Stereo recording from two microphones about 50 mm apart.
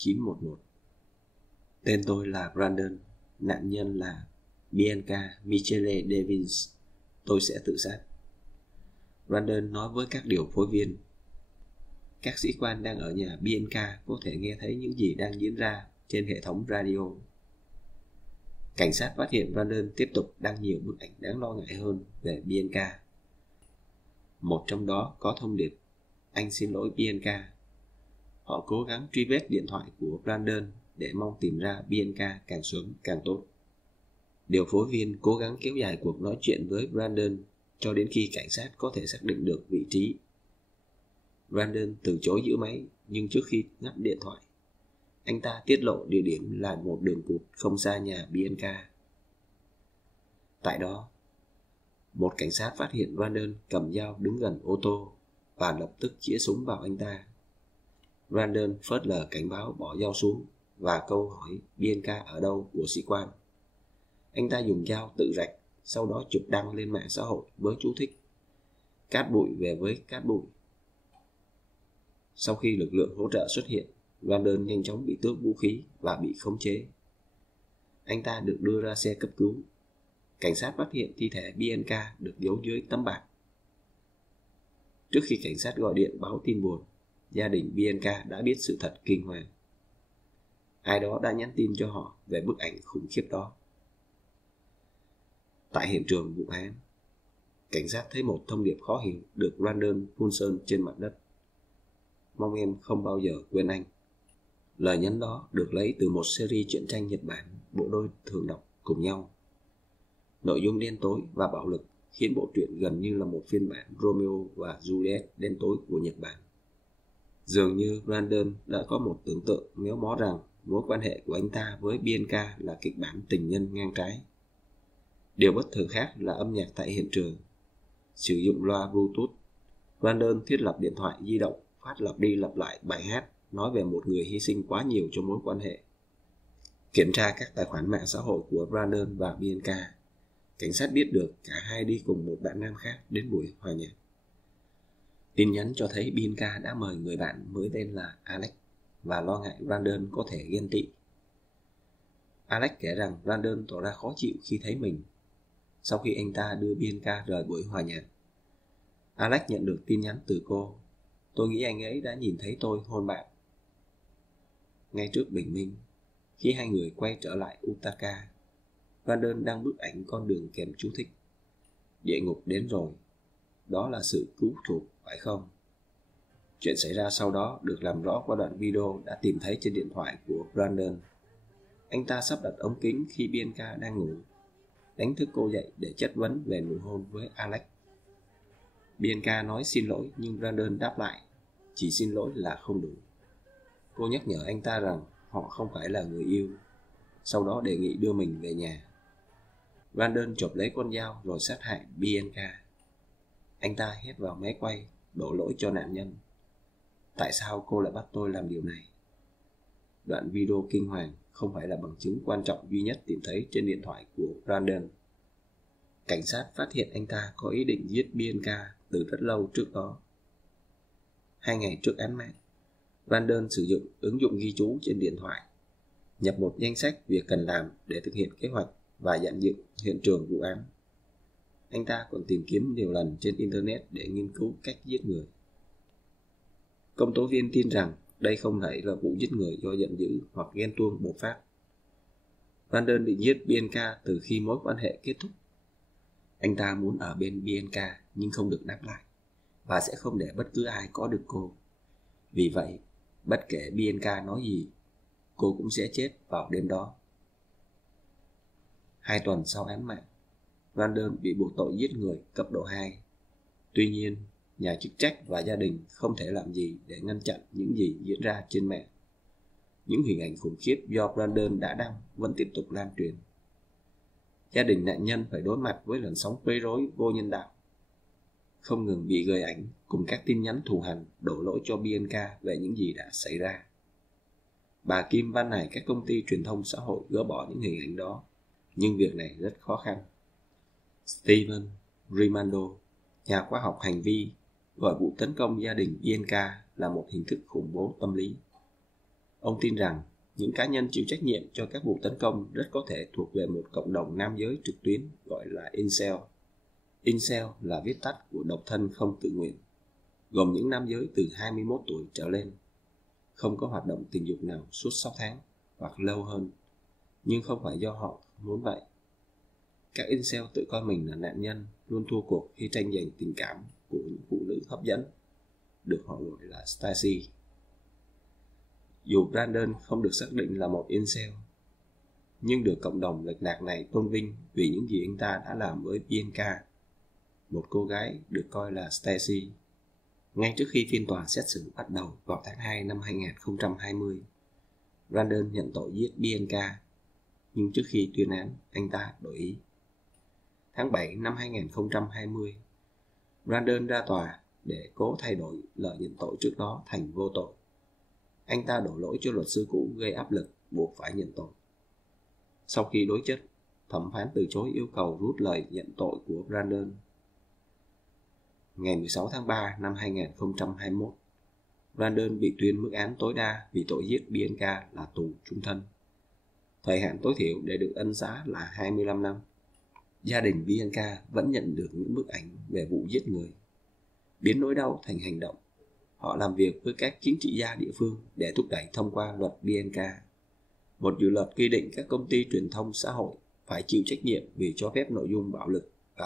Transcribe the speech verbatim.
chín một một. Tên tôi là Brandon, nạn nhân là Bianca Michele Devins. Tôi sẽ tự sát. Brandon nói với các điều phối viên. Các sĩ quan đang ở nhà Bianca có thể nghe thấy những gì đang diễn ra trên hệ thống radio. Cảnh sát phát hiện Brandon tiếp tục đăng nhiều bức ảnh đáng lo ngại hơn về Bianca. Một trong đó có thông điệp: anh xin lỗi Bianca. Họ cố gắng truy vết điện thoại của Brandon để mong tìm ra Bianca càng sớm càng tốt. Điều phối viên cố gắng kéo dài cuộc nói chuyện với Brandon cho đến khi cảnh sát có thể xác định được vị trí. Brandon từ chối giữ máy, nhưng trước khi ngắt điện thoại, anh ta tiết lộ địa điểm là một đường cụt không xa nhà Bianca. Tại đó, một cảnh sát phát hiện Brandon cầm dao đứng gần ô tô và lập tức chĩa súng vào anh ta. Brandon phớt lờ cảnh báo bỏ dao xuống và câu hỏi Bianca ở đâu của sĩ quan. Anh ta dùng dao tự rạch, sau đó chụp đăng lên mạng xã hội với chú thích: cát bụi về với cát bụi. Sau khi lực lượng hỗ trợ xuất hiện, Brandon nhanh chóng bị tước vũ khí và bị khống chế. Anh ta được đưa ra xe cấp cứu. Cảnh sát phát hiện thi thể Bianca được giấu dưới tấm bạt. Trước khi cảnh sát gọi điện báo tin buồn, gia đình Bianca đã biết sự thật kinh hoàng. Ai đó đã nhắn tin cho họ về bức ảnh khủng khiếp đó. Tại hiện trường vụ án, cảnh sát thấy một thông điệp khó hiểu được Brandon phun sơn trên mặt đất: mong em không bao giờ quên anh. Lời nhắn đó được lấy từ một series truyện tranh Nhật Bản bộ đôi thường đọc cùng nhau. Nội dung đen tối và bạo lực khiến bộ truyện gần như là một phiên bản Romeo và Juliet đen tối của Nhật Bản. Dường như Brandon đã có một tưởng tượng méo mó rằng mối quan hệ của anh ta với Bianca là kịch bản tình nhân ngang trái. Điều bất thường khác là âm nhạc tại hiện trường. Sử dụng loa Bluetooth, Brandon thiết lập điện thoại di động phát lặp đi lặp lại bài hát nói về một người hy sinh quá nhiều cho mối quan hệ. Kiểm tra các tài khoản mạng xã hội của Brandon và Bianca, cảnh sát biết được cả hai đi cùng một bạn nam khác đến buổi hòa nhạc. Tin nhắn cho thấy Bianca đã mời người bạn mới tên là Alex và lo ngại Brandon có thể ghen tị. Alex kể rằng Brandon tỏ ra khó chịu khi thấy mình. Sau khi anh ta đưa Bianca rời buổi hòa nhạc, Alex nhận được tin nhắn từ cô: tôi nghĩ anh ấy đã nhìn thấy tôi hôn bạn. Ngay trước bình minh, khi hai người quay trở lại Utaka, Brandon đăng bức ảnh con đường kèm chú thích: địa ngục đến rồi, đó là sự cứu chuộc phải không? Chuyện xảy ra sau đó được làm rõ qua đoạn video đã tìm thấy trên điện thoại của Brandon. Anh ta sắp đặt ống kính khi Bianca đang ngủ, đánh thức cô dậy để chất vấn về nụ hôn với Alex. Bianca nói xin lỗi, nhưng Brandon đáp lại: chỉ xin lỗi là không đủ. Cô nhắc nhở anh ta rằng họ không phải là người yêu, sau đó đề nghị đưa mình về nhà. Brandon chộp lấy con dao rồi sát hại Bianca. Anh ta hét vào máy quay, đổ lỗi cho nạn nhân: tại sao cô lại bắt tôi làm điều này? Đoạn video kinh hoàng không phải là bằng chứng quan trọng duy nhất tìm thấy trên điện thoại của Brandon. Cảnh sát phát hiện anh ta có ý định giết Bianca từ rất lâu trước đó. Hai ngày trước án mạng, Brandon sử dụng ứng dụng ghi chú trên điện thoại, nhập một danh sách việc cần làm để thực hiện kế hoạch và dàn dựng hiện trường vụ án. Anh ta còn tìm kiếm nhiều lần trên Internet để nghiên cứu cách giết người. Công tố viên tin rằng đây không phải là vụ giết người do giận dữ hoặc ghen tuông bộc phát. Brandon định giết Bianca từ khi mối quan hệ kết thúc. Anh ta muốn ở bên Bianca nhưng không được đáp lại, và sẽ không để bất cứ ai có được cô. Vì vậy, bất kể Bianca nói gì, cô cũng sẽ chết vào đêm đó. Hai tuần sau án mạng, Brandon bị buộc tội giết người cấp độ hai. Tuy nhiên, nhà chức trách và gia đình không thể làm gì để ngăn chặn những gì diễn ra trên mạng. Những hình ảnh khủng khiếp do Brandon đã đăng vẫn tiếp tục lan truyền. Gia đình nạn nhân phải đối mặt với làn sóng quấy rối vô nhân đạo, không ngừng bị gửi ảnh cùng các tin nhắn thù hằn đổ lỗi cho Bianca về những gì đã xảy ra. Bà Kim van nài các công ty truyền thông xã hội gỡ bỏ những hình ảnh đó, nhưng việc này rất khó khăn. Steven Rimando, nhà khoa học hành vi, gọi vụ tấn công gia đình Bianca là một hình thức khủng bố tâm lý. Ông tin rằng những cá nhân chịu trách nhiệm cho các vụ tấn công rất có thể thuộc về một cộng đồng nam giới trực tuyến gọi là incel. Incel là viết tắt của độc thân không tự nguyện, gồm những nam giới từ hai mươi mốt tuổi trở lên, không có hoạt động tình dục nào suốt sáu tháng hoặc lâu hơn, nhưng không phải do họ muốn vậy. Các incel tự coi mình là nạn nhân, luôn thua cuộc khi tranh giành tình cảm của những phụ nữ hấp dẫn, được họ gọi là Stacy. Dù Brandon không được xác định là một incel, nhưng được cộng đồng lệch lạc này tôn vinh vì những gì anh ta đã làm với Bianca, một cô gái được coi là Stacy. Ngay trước khi phiên tòa xét xử bắt đầu vào tháng hai năm hai nghìn không trăm hai mươi, Brandon nhận tội giết Bianca, nhưng trước khi tuyên án, anh ta đổi ý. Tháng bảy năm hai nghìn không trăm hai mươi, Brandon ra tòa để cố thay đổi lời nhận tội trước đó thành vô tội. Anh ta đổ lỗi cho luật sư cũ gây áp lực buộc phải nhận tội. Sau khi đối chất, thẩm phán từ chối yêu cầu rút lời nhận tội của Brandon. Ngày mười sáu tháng ba năm hai nghìn không trăm hai mươi mốt, Brandon bị tuyên mức án tối đa vì tội giết Bianca là tù chung thân. Thời hạn tối thiểu để được ân xá là hai mươi lăm năm. Gia đình Bianca vẫn nhận được những bức ảnh về vụ giết người. Biến nỗi đau thành hành động, họ làm việc với các chính trị gia địa phương để thúc đẩy thông qua luật Bianca, một dự luật quy định các công ty truyền thông xã hội phải chịu trách nhiệm vì cho phép nội dung bạo lực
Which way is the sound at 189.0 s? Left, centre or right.
Centre.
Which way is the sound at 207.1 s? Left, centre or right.
Centre.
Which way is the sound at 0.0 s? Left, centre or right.
Centre.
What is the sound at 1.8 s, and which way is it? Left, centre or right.
Speech, centre.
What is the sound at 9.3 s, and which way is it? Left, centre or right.
Speech, centre.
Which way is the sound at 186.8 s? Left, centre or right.
Centre.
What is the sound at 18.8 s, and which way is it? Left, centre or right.
Speech, centre.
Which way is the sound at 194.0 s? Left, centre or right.
Centre.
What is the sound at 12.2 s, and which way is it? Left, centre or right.
Speech, centre.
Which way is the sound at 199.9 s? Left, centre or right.
Centre.